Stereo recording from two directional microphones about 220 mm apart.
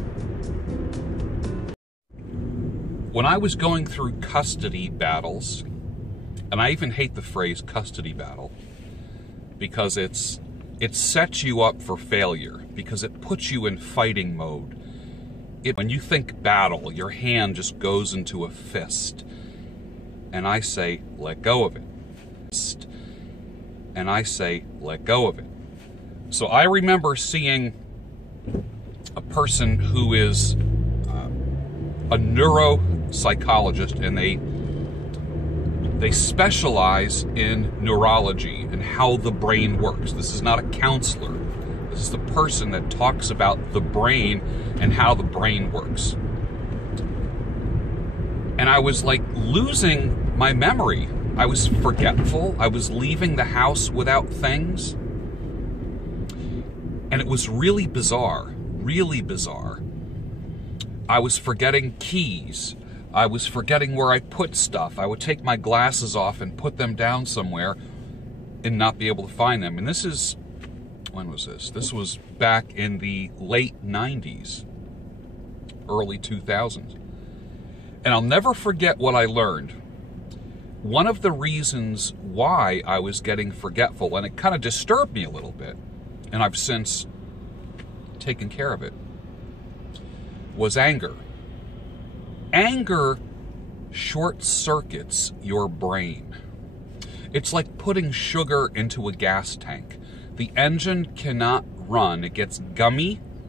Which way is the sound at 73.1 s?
Centre (ahead or behind).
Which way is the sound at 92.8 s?
25° left (ahead or behind).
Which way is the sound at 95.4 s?
Centre (ahead or behind).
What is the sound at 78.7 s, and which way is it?
A man's voice, centre (ahead or behind).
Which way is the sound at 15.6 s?
Centre (ahead or behind).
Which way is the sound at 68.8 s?
Centre (ahead or behind).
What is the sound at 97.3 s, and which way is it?
Speech, centre (ahead or behind).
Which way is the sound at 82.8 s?
Centre (ahead or behind).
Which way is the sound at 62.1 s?
Centre (ahead or behind).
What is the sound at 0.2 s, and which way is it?
Music, centre (ahead or behind).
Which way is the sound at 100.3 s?
Centre (ahead or behind).